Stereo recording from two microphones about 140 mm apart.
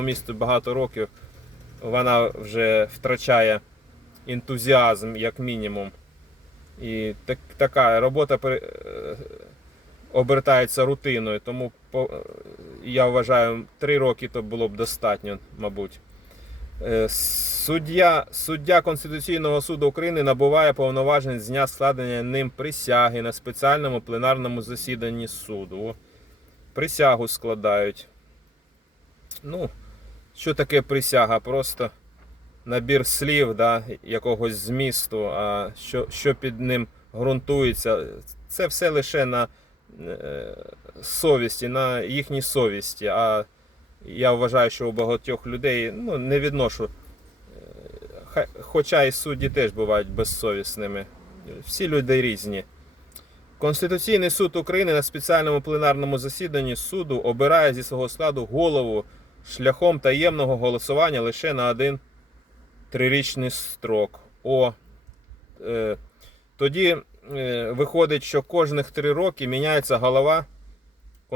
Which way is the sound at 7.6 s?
20° right (ahead or behind).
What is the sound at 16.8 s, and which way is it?
Speech, 20° right (ahead or behind).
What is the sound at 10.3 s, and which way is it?
Speech, 20° right (ahead or behind).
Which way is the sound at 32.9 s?
20° right (ahead or behind).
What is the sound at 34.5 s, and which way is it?
Speech, 20° right (ahead or behind).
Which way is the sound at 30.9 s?
20° right (ahead or behind).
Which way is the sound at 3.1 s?
20° right (ahead or behind).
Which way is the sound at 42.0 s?
20° right (ahead or behind).